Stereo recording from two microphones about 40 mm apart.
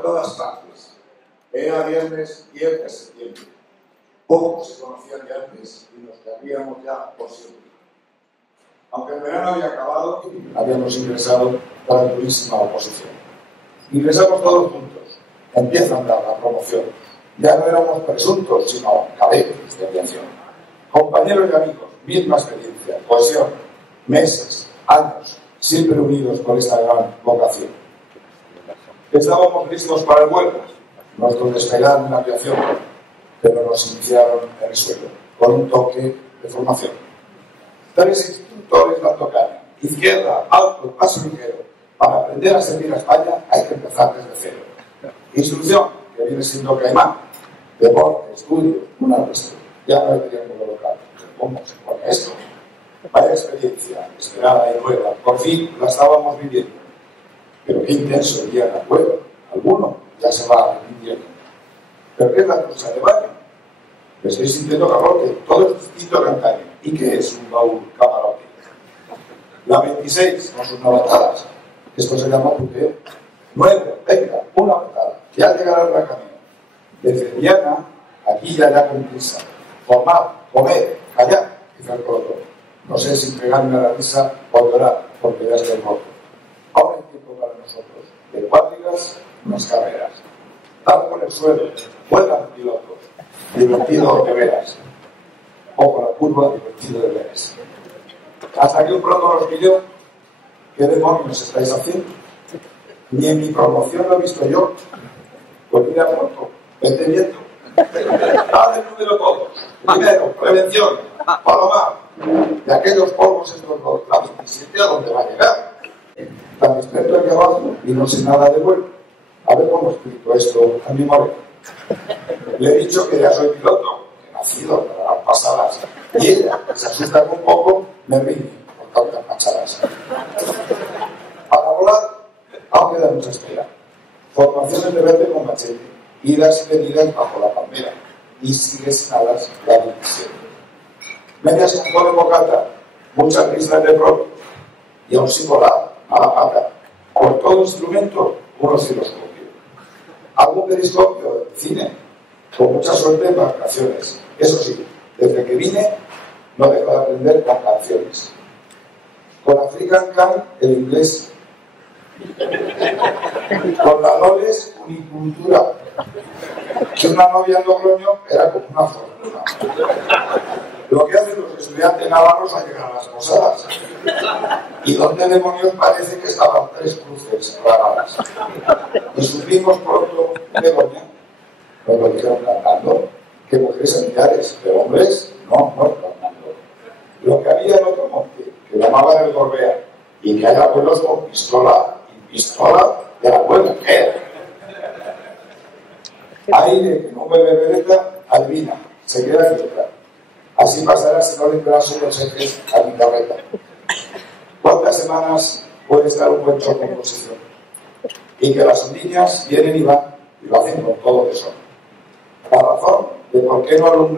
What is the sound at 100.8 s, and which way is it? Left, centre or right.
A man's voice, right.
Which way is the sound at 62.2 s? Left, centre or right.
Right.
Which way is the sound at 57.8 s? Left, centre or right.
Right.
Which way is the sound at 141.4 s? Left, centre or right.
Right.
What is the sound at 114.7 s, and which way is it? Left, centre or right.
A man's voice, right.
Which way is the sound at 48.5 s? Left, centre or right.
Right.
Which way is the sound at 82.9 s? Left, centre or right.
Right.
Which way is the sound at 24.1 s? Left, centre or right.
Right.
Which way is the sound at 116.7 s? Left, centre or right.
Right.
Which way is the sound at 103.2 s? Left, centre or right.
Right.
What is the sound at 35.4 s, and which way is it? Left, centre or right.
A man's voice, right.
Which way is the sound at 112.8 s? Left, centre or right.
Right.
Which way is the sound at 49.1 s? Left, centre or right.
Right.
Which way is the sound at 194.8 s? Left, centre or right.
Right.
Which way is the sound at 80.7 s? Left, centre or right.
Right.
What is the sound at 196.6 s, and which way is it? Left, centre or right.
A man's voice, right.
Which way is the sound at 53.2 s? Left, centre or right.
Right.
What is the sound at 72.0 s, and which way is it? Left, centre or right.
A man's voice, right.